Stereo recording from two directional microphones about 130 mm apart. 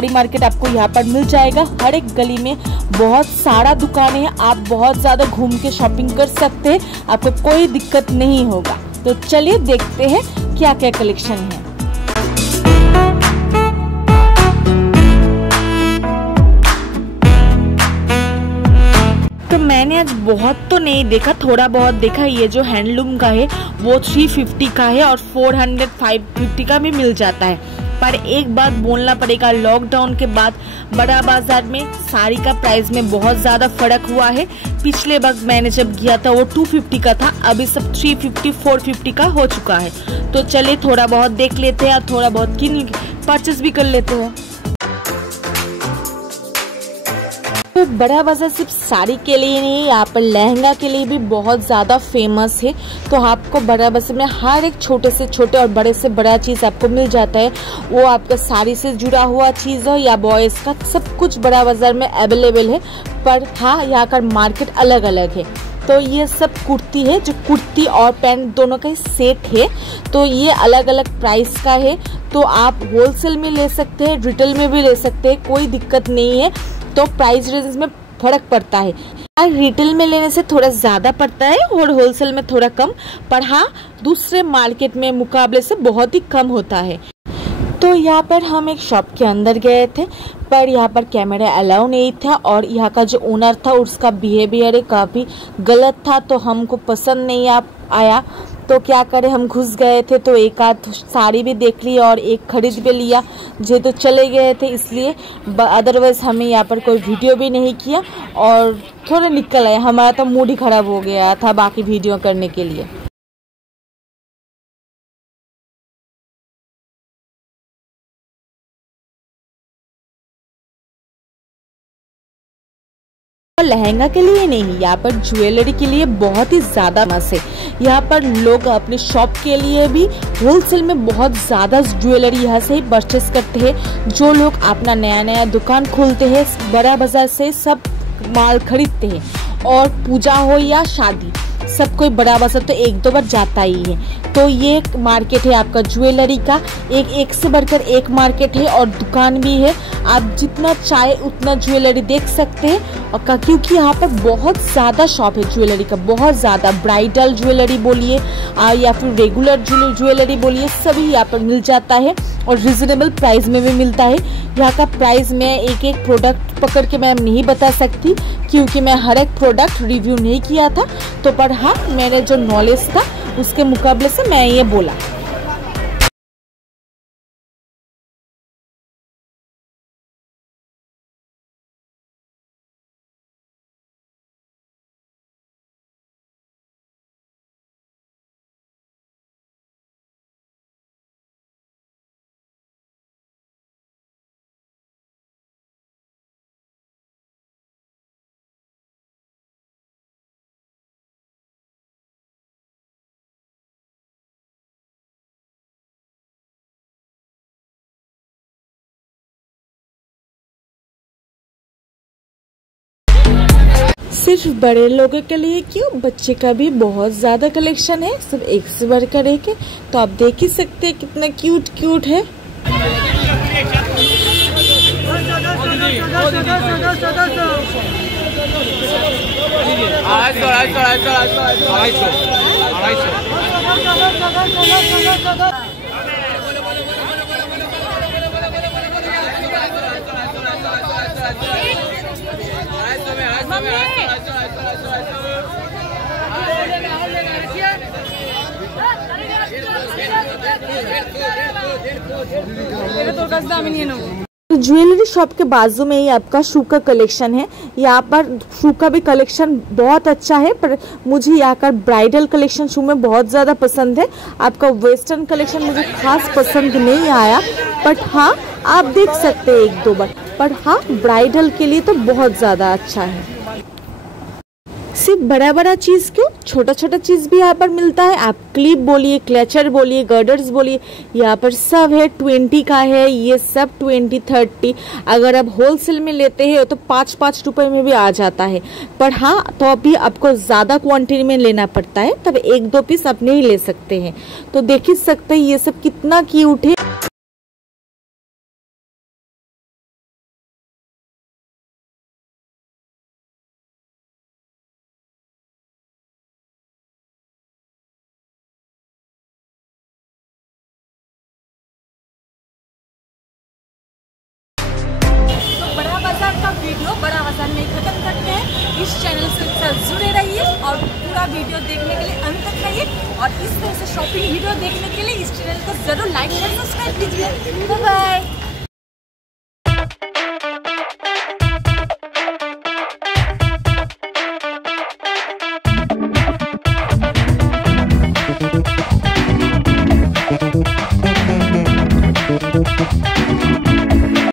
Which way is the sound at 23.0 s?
60° right (ahead or behind).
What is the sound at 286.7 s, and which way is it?
Speech, 35° right (ahead or behind).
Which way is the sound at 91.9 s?
50° right (ahead or behind).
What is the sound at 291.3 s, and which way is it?
A woman's voice, 55° right (ahead or behind).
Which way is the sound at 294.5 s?
40° right (ahead or behind).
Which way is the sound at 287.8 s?
40° right (ahead or behind).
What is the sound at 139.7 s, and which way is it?
Speech, 40° right (ahead or behind).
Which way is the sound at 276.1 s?
40° right (ahead or behind).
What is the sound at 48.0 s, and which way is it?
A woman's voice, 50° right (ahead or behind).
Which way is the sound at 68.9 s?
45° right (ahead or behind).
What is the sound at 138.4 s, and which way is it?
Speech, 55° right (ahead or behind).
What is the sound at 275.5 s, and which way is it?
Speech, 60° right (ahead or behind).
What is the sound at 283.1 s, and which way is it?
A woman's voice, 45° right (ahead or behind).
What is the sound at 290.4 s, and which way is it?
Speech, 40° right (ahead or behind).